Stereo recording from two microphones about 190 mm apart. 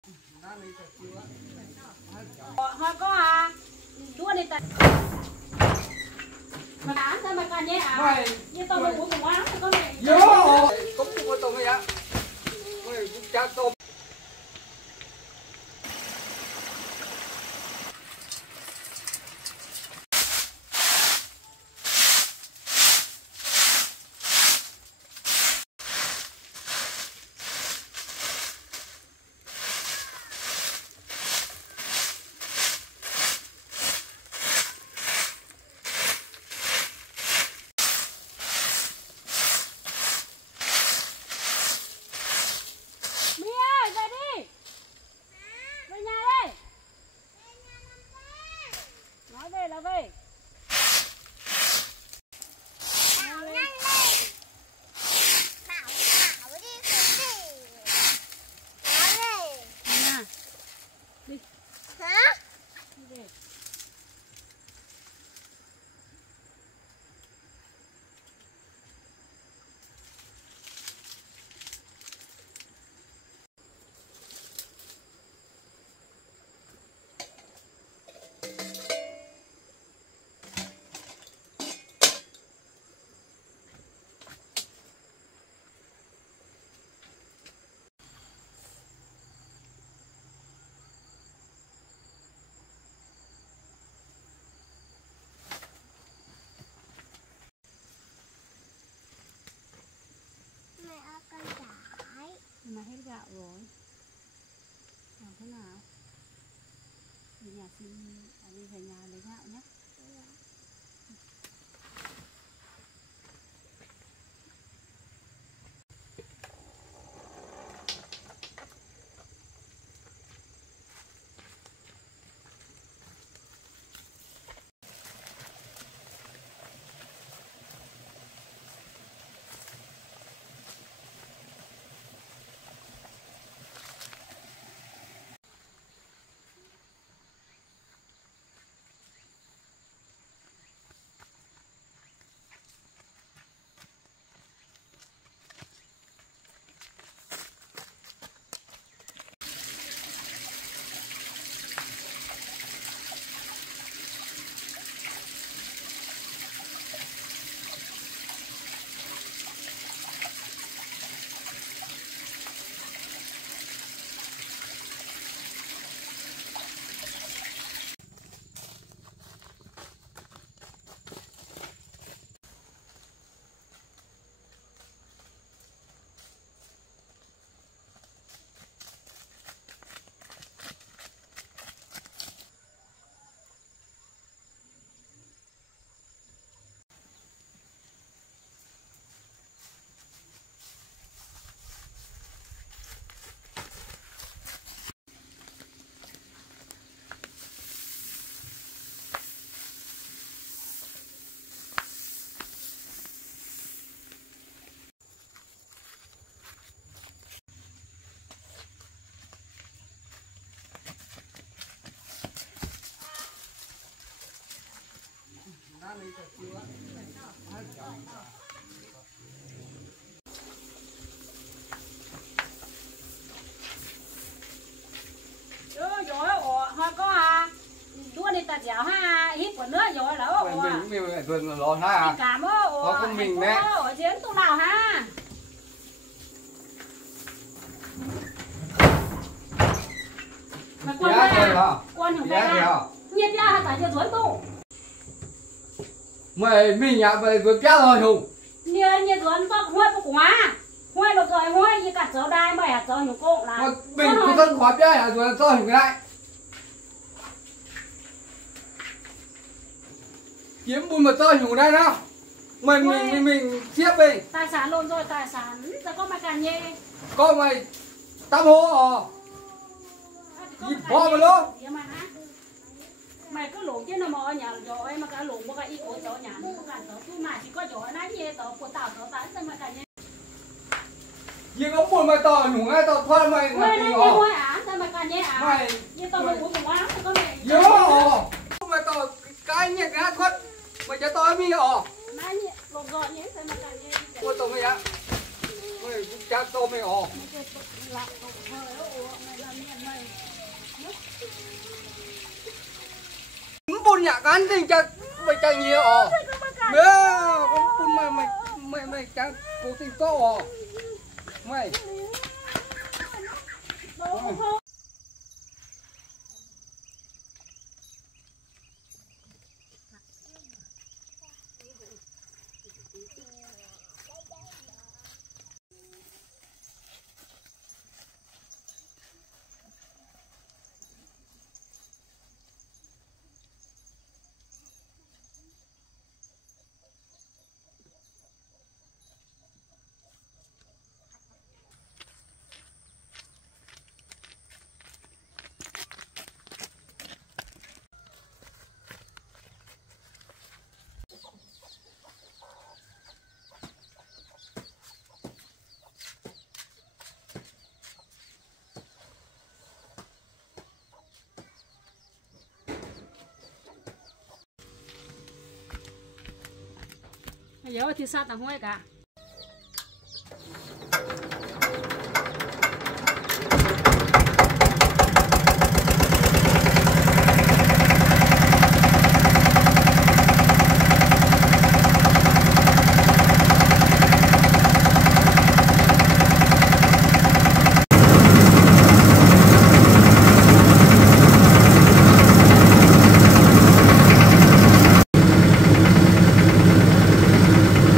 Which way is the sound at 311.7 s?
25° left (ahead or behind).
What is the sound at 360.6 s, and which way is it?
Chicken, 15° left (ahead or behind).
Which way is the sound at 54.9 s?
20° left (ahead or behind).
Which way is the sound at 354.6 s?
15° left (ahead or behind).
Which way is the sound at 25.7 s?
5° left (ahead or behind).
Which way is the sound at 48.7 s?
15° left (ahead or behind).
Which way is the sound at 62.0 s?
15° left (ahead or behind).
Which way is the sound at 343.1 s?
Centre (ahead or behind).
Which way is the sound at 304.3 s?
5° right (ahead or behind).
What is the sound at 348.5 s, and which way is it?
Walk, 10° right (ahead or behind).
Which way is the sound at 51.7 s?
20° left (ahead or behind).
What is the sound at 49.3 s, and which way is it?
Snake, 15° left (ahead or behind).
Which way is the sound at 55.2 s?
45° left (ahead or behind).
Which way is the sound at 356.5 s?
5° right (ahead or behind).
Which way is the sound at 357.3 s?
20° right (ahead or behind).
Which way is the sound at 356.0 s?
Centre (ahead or behind).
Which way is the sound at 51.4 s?
5° left (ahead or behind).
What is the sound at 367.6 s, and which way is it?
A woman's voice, 70° right (ahead or behind).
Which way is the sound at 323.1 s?
15° left (ahead or behind).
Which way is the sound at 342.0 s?
5° left (ahead or behind).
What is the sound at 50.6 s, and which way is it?
Hiss, 5° left (ahead or behind).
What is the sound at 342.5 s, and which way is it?
Cricket, 5° left (ahead or behind).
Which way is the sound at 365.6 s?
5° right (ahead or behind).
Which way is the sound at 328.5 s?
45° right (ahead or behind).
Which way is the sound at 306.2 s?
10° left (ahead or behind).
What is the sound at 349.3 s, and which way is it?
Walk, 10° left (ahead or behind).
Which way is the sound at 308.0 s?
5° left (ahead or behind).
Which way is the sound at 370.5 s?
Centre (ahead or behind).